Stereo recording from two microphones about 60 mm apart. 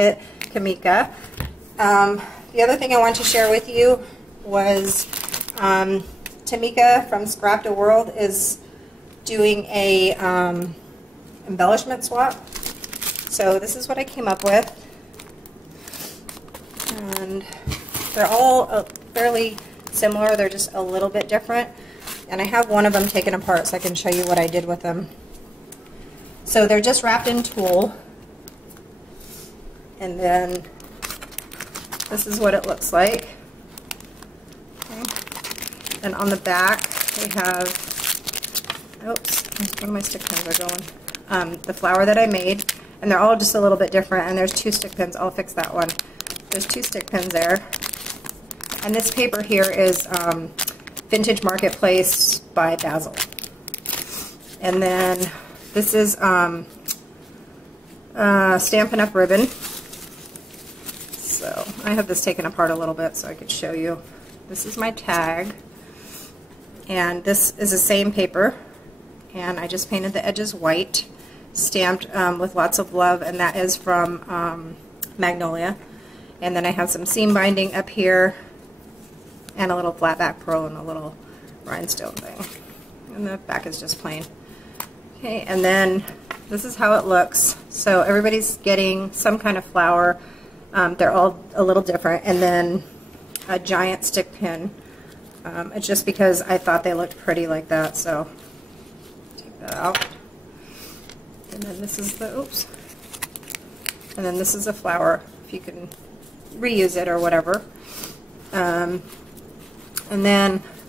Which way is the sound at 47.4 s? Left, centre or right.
Centre.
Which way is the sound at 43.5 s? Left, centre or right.
Left.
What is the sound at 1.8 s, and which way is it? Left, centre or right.
A woman's voice, centre.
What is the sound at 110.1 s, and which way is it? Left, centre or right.
A woman's voice, left.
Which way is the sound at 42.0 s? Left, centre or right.
Left.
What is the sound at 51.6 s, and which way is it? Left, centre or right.
A woman's voice, centre.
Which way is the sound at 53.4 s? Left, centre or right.
Left.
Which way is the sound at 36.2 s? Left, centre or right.
Centre.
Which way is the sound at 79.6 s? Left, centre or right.
Centre.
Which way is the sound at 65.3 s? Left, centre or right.
Centre.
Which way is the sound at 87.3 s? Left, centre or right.
Left.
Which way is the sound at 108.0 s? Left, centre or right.
Centre.